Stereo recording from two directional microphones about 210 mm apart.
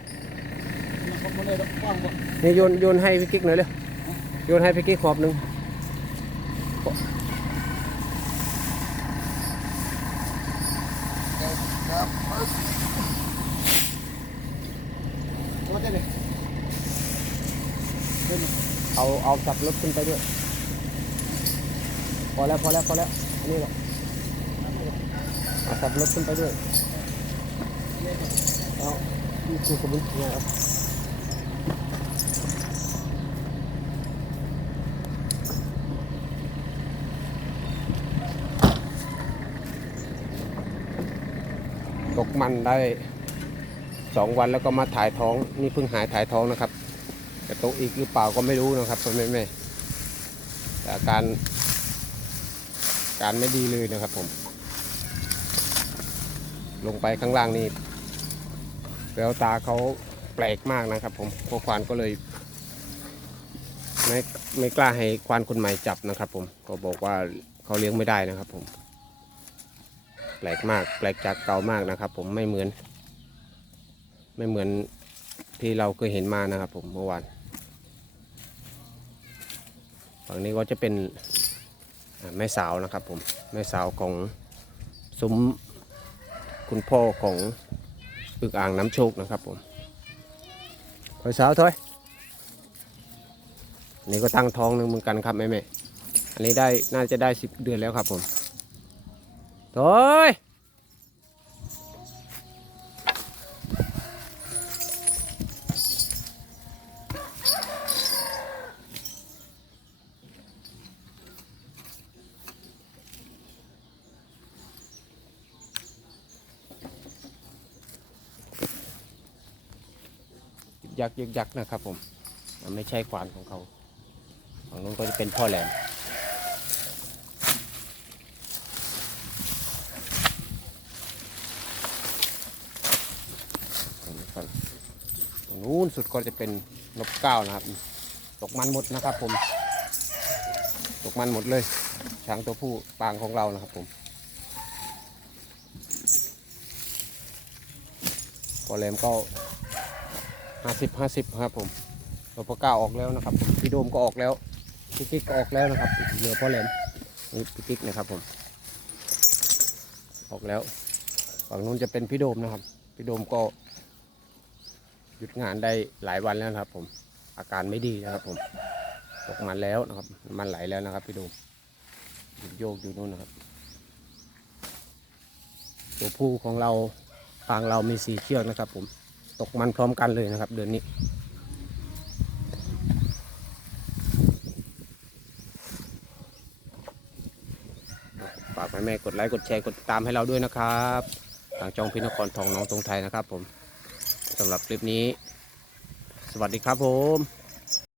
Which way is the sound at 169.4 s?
10° right (ahead or behind).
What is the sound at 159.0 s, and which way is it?
Keys jangling, 10° right (ahead or behind).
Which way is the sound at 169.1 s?
30° right (ahead or behind).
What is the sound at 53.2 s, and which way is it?
Speech, 5° right (ahead or behind).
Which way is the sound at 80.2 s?
5° right (ahead or behind).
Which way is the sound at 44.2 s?
5° right (ahead or behind).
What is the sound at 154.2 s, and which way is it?
Speech, 5° right (ahead or behind).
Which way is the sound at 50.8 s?
Centre (ahead or behind).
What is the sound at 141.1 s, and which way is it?
Speech, 5° right (ahead or behind).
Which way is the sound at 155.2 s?
50° right (ahead or behind).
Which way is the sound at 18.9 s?
20° right (ahead or behind).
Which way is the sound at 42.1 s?
5° right (ahead or behind).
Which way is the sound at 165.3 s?
10° right (ahead or behind).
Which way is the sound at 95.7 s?
45° right (ahead or behind).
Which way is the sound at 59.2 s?
5° right (ahead or behind).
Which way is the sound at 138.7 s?
15° right (ahead or behind).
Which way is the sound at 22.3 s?
20° right (ahead or behind).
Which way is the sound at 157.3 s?
10° right (ahead or behind).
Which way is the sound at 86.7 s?
Centre (ahead or behind).